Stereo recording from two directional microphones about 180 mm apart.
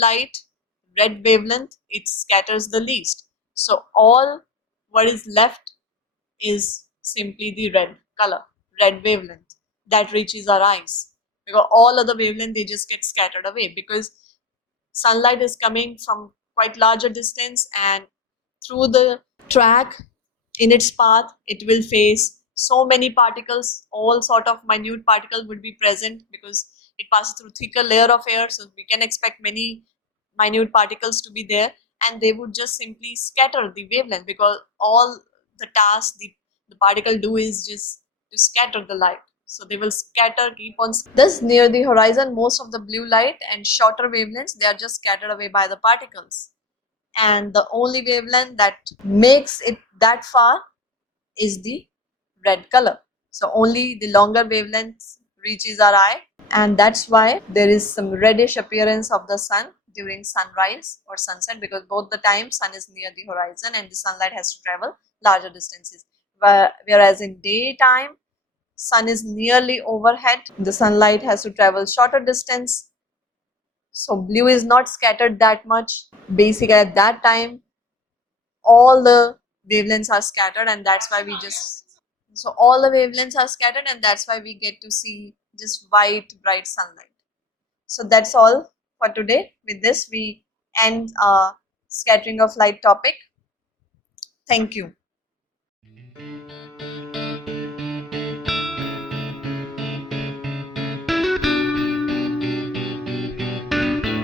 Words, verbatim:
light, red wavelength, it scatters the least. So all what is left is simply the red color, red wavelength that reaches our eyes, because all other wavelength, they just get scattered away, because sunlight is coming from quite larger distance, and through the track in its path it will face so many particles, all sort of minute particles would be present, because it passes through thicker layer of air, so we can expect many minute particles to be there, and they would just simply scatter the wavelength, because all the task the, the particle do is just to scatter the light. So they will scatter, keep on. Thus near the horizon, most of the blue light and shorter wavelengths, they are just scattered away by the particles, and the only wavelength that makes it that far is the red color. So only the longer wavelengths reaches our eye, and that's why there is some reddish appearance of the sun during sunrise or sunset, because both the time sun is near the horizon and the sunlight has to travel larger distances. Whereas in daytime, sun is nearly overhead, the sunlight has to travel shorter distance, so blue is not scattered that much. Basically at that time all the wavelengths are scattered, and that's why we just so all the wavelengths are scattered and that's why we get to see just white bright sunlight. So that's all for today. With this we end our scattering of light topic. Thank you.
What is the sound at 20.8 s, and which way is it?
A woman's voice, 45° left (ahead or behind).